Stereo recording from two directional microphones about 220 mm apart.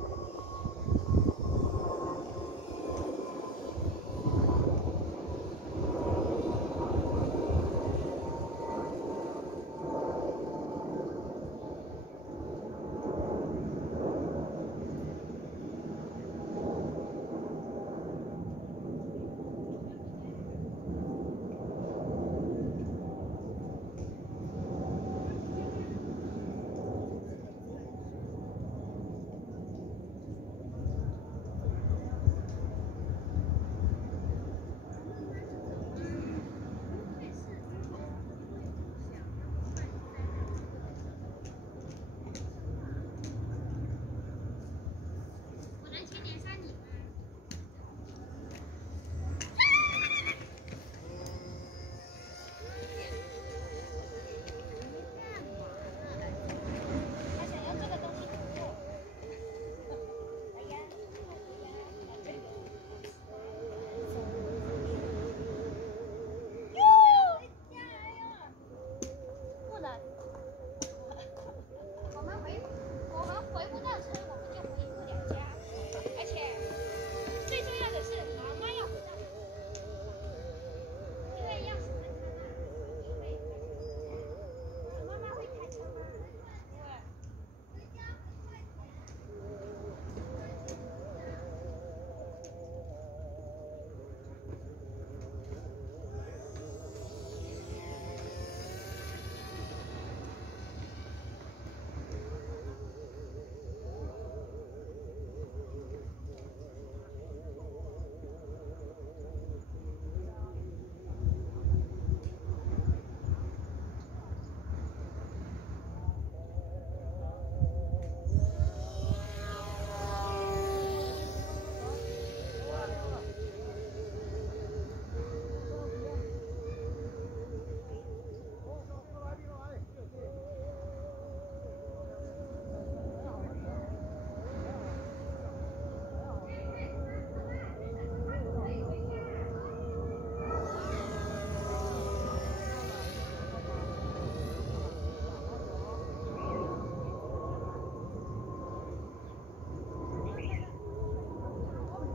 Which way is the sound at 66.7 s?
25° left (ahead or behind).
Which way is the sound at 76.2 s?
25° right (ahead or behind).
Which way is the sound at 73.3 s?
20° right (ahead or behind).